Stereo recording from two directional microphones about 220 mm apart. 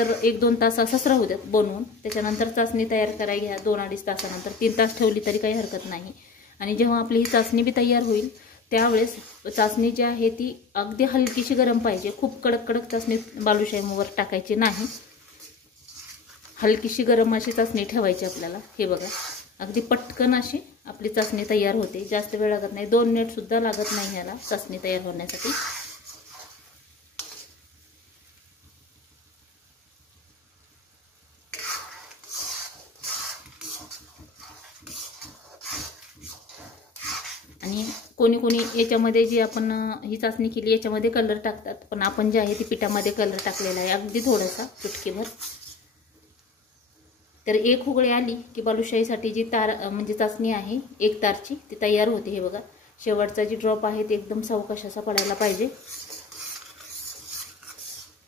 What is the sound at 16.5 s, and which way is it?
A woman's voice, 40° left (ahead or behind).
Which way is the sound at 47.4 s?
35° left (ahead or behind).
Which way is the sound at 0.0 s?
40° left (ahead or behind).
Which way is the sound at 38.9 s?
40° left (ahead or behind).